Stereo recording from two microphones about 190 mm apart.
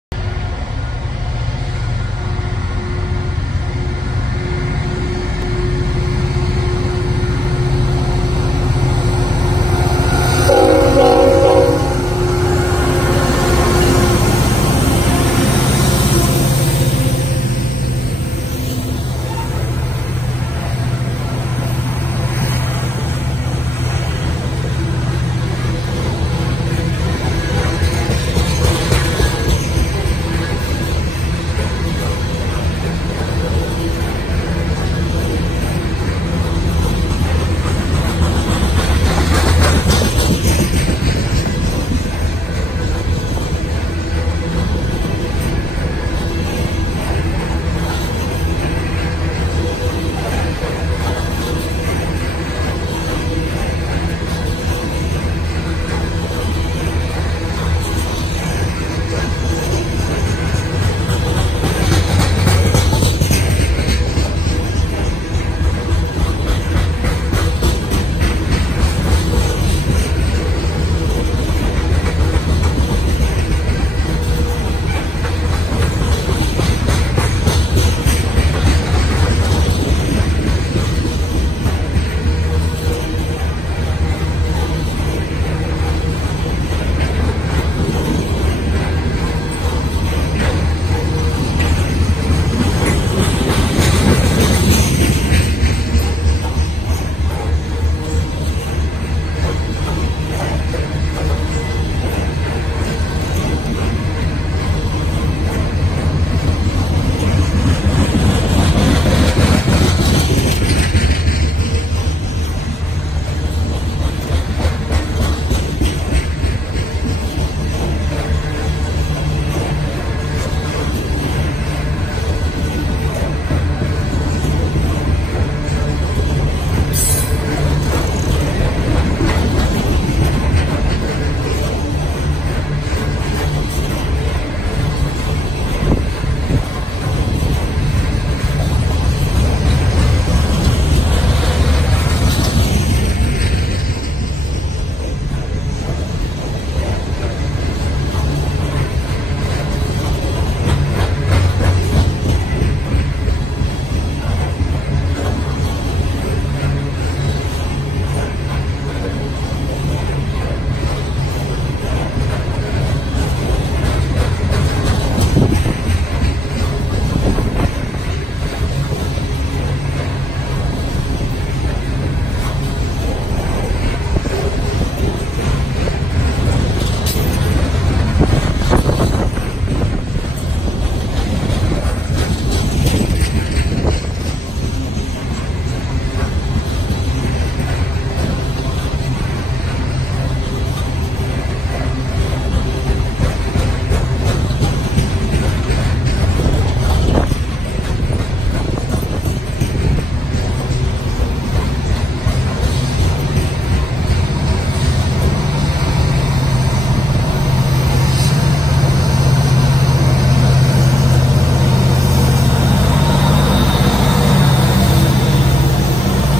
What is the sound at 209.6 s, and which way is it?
Vehicle, 20° right (ahead or behind).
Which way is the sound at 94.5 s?
30° left (ahead or behind).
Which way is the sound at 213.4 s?
Centre (ahead or behind).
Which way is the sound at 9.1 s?
20° right (ahead or behind).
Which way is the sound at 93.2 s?
Centre (ahead or behind).